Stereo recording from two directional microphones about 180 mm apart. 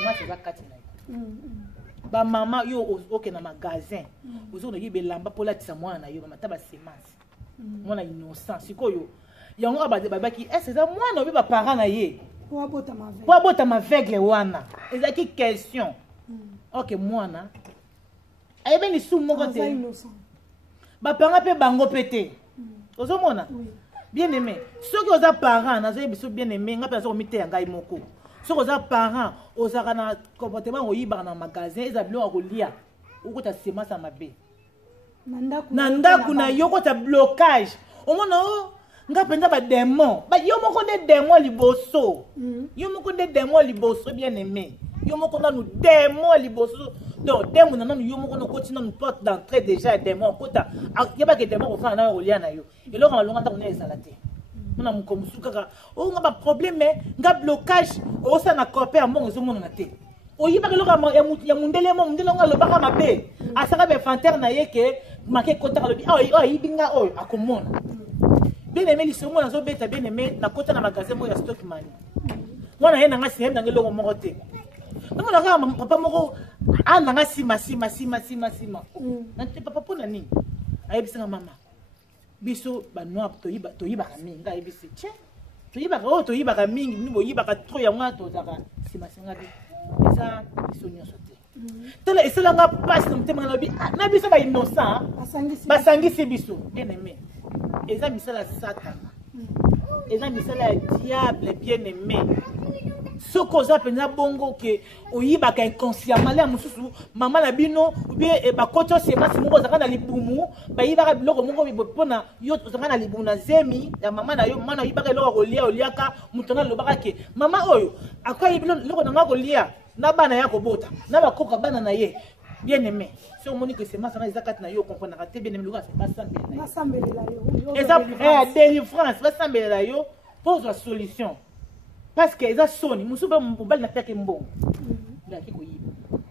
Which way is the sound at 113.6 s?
Centre (ahead or behind).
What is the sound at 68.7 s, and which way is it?
Speech, 5° left (ahead or behind).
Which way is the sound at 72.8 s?
5° left (ahead or behind).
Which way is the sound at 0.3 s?
Centre (ahead or behind).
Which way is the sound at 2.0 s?
Centre (ahead or behind).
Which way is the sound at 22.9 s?
Centre (ahead or behind).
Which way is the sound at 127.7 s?
Centre (ahead or behind).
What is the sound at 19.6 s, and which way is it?
A woman's voice, 15° right (ahead or behind).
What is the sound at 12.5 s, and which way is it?
A woman's voice, 20° right (ahead or behind).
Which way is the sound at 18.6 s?
Centre (ahead or behind).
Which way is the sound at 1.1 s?
15° right (ahead or behind).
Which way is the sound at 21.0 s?
Centre (ahead or behind).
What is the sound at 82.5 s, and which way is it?
Speech, centre (ahead or behind).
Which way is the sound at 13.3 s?
Centre (ahead or behind).